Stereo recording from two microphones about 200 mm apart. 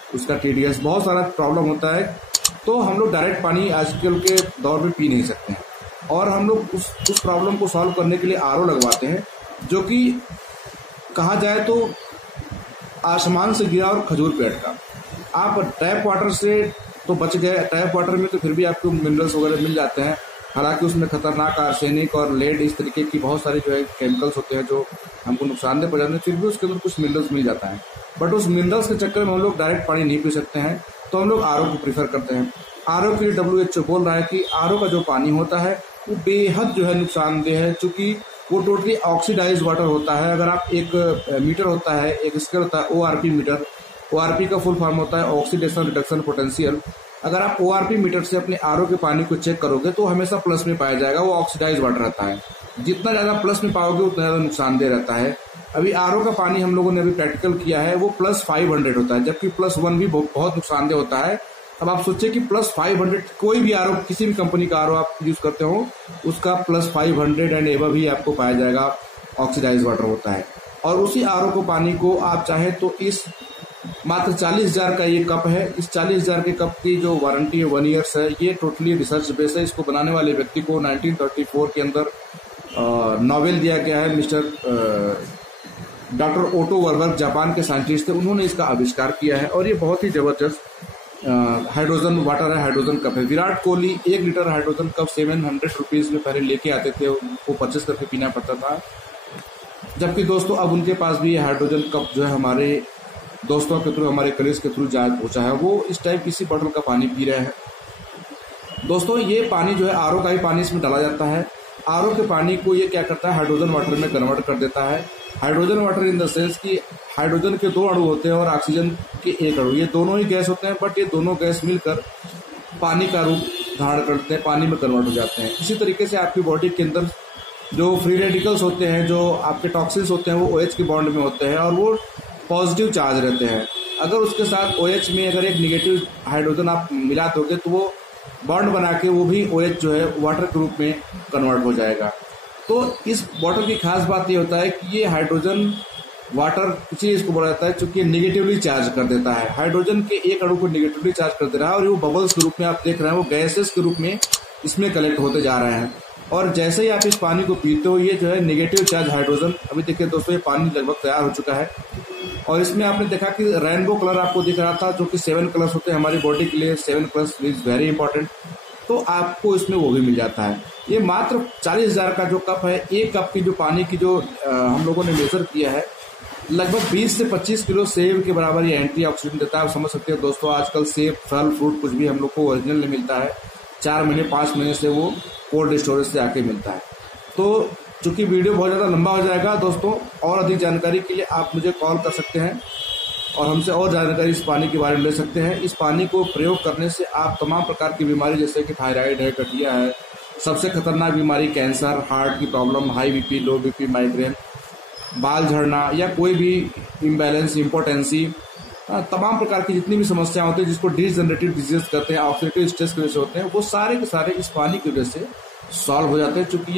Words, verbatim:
उसका टीडीएस बहुत सारा प्रॉब्लम होता है। तो हम लोग डायरेक्ट पानी आजकल के दौर में पी नहीं सकते हैं, और हम लोग उस उस प्रॉब्लम को सॉल्व करने के लिए आर ओ लगवाते हैं, जो कि कहा जाए तो आसमान से गिरा और खजूर पेड़ का। आप टैप वाटर से तो बच गए, टैप वाटर में तो फिर भी आपको मिनरल्स वगैरह मिल जाते हैं, हालांकि उसमें खतरनाक आर्सेनिक और लेड इस तरीके की बहुत सारे जो है केमिकल्स होते हैं जो हमको नुकसानदेह पहुंचाते हैं, फिर भी उसके अंदर कुछ मिनरल्स मिल जाता है। बट उस मिनरल्स के चक्कर में हम लोग डायरेक्ट पानी नहीं पी सकते हैं, तो हम लोग आर ओ को प्रीफर करते हैं। आर ओ के लिए डब्ल्यू एच ओ बोल रहा है कि आर ओ का जो पानी होता है वो बेहद जो है नुकसानदेह है, चूँकि वो टोटली ऑक्सीडाइज वाटर होता है। अगर आप एक मीटर होता है, एक स्केल होता है O R P metre, O R P का फुल फॉर्म होता है ऑक्सीडेशन रिडक्शन पोटेंशियल। अगर आप ओ आर पी मीटर से अपने आर ओ के पानी को चेक करोगे तो हमेशा प्लस में पाया जाएगा, वो ऑक्सीडाइज वाटर रहता है। जितना ज़्यादा प्लस में पाओगे उतना ज़्यादा नुकसानदेह रहता है। अभी आर ओ का पानी हम लोगों ने अभी प्रैक्टिकल किया है, वो प्लस फाइव हंड्रेड होता है, जबकि प्लस वन भी बहुत नुकसानदेह होता है। अब आप सोचिए कि प्लस फाइव हंड्रेड कोई भी आर ओ, किसी भी कंपनी का आर ओ आप यूज़ करते हो, उसका plus five hundred and above ही आपको पाया जाएगा ऑक्सीडाइज वाटर होता है। और उसी आर ओ को पानी को आप चाहे तो इस मात्र चालीस हजार का ये कप है, इस चालीस हजार के कप की जो वारंटी है वन ईयर्स है। ये टोटली रिसर्च बेस है। इसको बनाने वाले व्यक्ति को नाइनटीन थर्टी फोर के अंदर नोबेल दिया गया है। मिस्टर डॉक्टर ओटो वर्बर्ग जापान के साइंटिस्ट थे, उन्होंने इसका आविष्कार किया है। और ये बहुत ही जबरदस्त हाइड्रोजन वाटर है, हाइड्रोजन कप है। विराट कोहली एक litre hydrogen cup seven hundred rupees में पहले लेके आते थे, उनको परचेस करके पीना पड़ता था। जबकि दोस्तों अब उनके पास भी हाइड्रोजन कप जो है हमारे दोस्तों के थ्रू, हमारे कलीग्स के थ्रू जा पहुंचा है, वो इस टाइप किसी बॉटल का पानी पी रहे हैं। दोस्तों ये पानी जो है आर ओ का ही पानी इसमें डाला जाता है। आर ओ के पानी को ये क्या करता है, हाइड्रोजन वाटर में कन्वर्ट कर देता है। Hydrogen water in the sense कि हाइड्रोजन के दो अणु होते हैं और ऑक्सीजन के एक अणु, ये दोनों ही गैस होते हैं, बट ये दोनों गैस मिलकर पानी का रूप धारण करते हैं, पानी में कन्वर्ट हो जाते हैं। इसी तरीके से आपकी बॉडी के अंदर जो फ्री रेडिकल्स होते हैं, जो आपके टॉक्सिन्स होते हैं, वो ओएच के बॉन्ड में होते हैं और वो पॉजिटिव चार्ज रहते हैं। अगर उसके साथ ओएच में अगर एक निगेटिव हाइड्रोजन आप मिला दोगे तो वो बॉन्ड बना के वो भी ओएच जो है वाटर के रूप में कन्वर्ट हो जाएगा। तो इस वाटर की खास बात ये होता है कि ये हाइड्रोजन वाटर इसलिए इसको बोला जाता है क्योंकि ये निगेटिवली चार्ज कर देता है। हाइड्रोजन के एक अणु को निगेटिवली चार्ज कर दे रहा है और वो बबल्स के रूप में आप देख रहे हैं, वो गैसेस के रूप में इसमें कलेक्ट होते जा रहे हैं। और जैसे ही आप इस पानी को पीते हो, ये जो है नेगेटिव चार्ज हाइड्रोजन, अभी देखिए दोस्तों ये पानी लगभग तैयार हो चुका है। और इसमें आपने देखा कि रेनबो कलर आपको दिख रहा था, जो कि सेवन कलर्स होते हैं हमारी बॉडी के लिए, seven colours is very important, तो आपको इसमें वो भी मिल जाता है। ये मात्र चालीस हजार का जो कप है, एक कप की जो पानी की जो आ, हम लोगों ने मेजर किया है, लगभग बीस से पच्चीस किलो सेब के बराबर ये एंटीऑक्सीडेंट देता है। आप समझ सकते हैं दोस्तों, आजकल सेब, फल, फ्रूट कुछ भी हम लोग को ओरिजिनल नहीं मिलता है, चार महीने पाँच महीने से वो कोल्ड स्टोरेज से आके मिलता है। तो चूंकि वीडियो बहुत ज़्यादा लंबा हो जाएगा दोस्तों, और अधिक जानकारी के लिए आप मुझे कॉल कर सकते हैं और हमसे और जानकारी इस पानी के बारे में ले सकते हैं। इस पानी को प्रयोग करने से आप तमाम प्रकार की बीमारी जैसे कि थायराइड है, गठिया है, सबसे खतरनाक बीमारी कैंसर, हार्ट की प्रॉब्लम, हाई बीपी, लो बीपी, माइग्रेन, बाल झड़ना या कोई भी इम्बैलेंस, इम्पोर्टेंसी, तमाम प्रकार की जितनी भी समस्याएं होती है जिसको डिजनरेटिव डिजीज कहते हैं, ऑक्सीडेटिव स्ट्रेस की वजह से होते हैं, वो सारे के सारे इस पानी की वजह से सॉल्व हो जाते हैं। चूंकि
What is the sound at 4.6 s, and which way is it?
Speech, 30° right (ahead or behind).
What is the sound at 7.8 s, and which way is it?
Speech, 30° right (ahead or behind).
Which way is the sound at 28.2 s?
25° right (ahead or behind).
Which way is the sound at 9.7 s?
30° right (ahead or behind).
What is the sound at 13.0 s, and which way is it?
Speech, 30° right (ahead or behind).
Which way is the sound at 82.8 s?
30° right (ahead or behind).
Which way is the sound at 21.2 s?
25° right (ahead or behind).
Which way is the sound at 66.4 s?
30° right (ahead or behind).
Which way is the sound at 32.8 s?
25° right (ahead or behind).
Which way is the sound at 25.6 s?
25° right (ahead or behind).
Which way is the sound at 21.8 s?
25° right (ahead or behind).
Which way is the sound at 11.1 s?
30° right (ahead or behind).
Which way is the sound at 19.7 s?
30° right (ahead or behind).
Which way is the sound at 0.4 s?
30° right (ahead or behind).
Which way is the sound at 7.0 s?
Centre (ahead or behind).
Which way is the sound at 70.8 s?
30° right (ahead or behind).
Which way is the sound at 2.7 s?
30° right (ahead or behind).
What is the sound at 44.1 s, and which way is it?
A man's voice, 25° right (ahead or behind).